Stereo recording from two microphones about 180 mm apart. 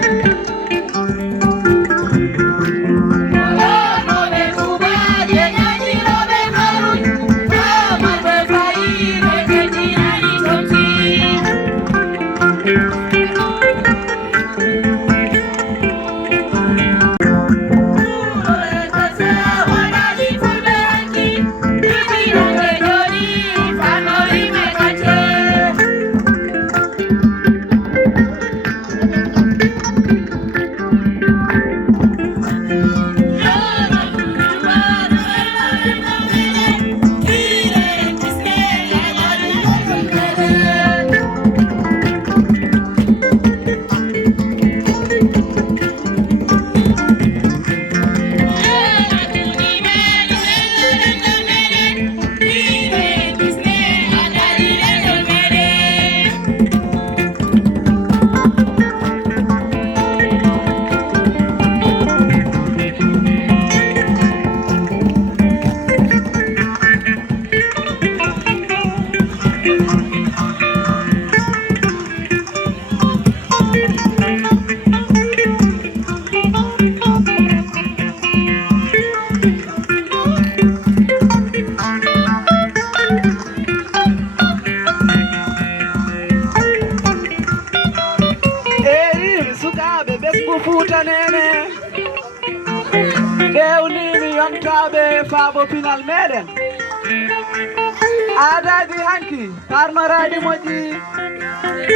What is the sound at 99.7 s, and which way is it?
A man's voice, 10° right (ahead or behind).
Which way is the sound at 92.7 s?
20° right (ahead or behind).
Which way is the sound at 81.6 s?
10° right (ahead or behind).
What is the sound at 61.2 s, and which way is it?
Music, 25° right (ahead or behind).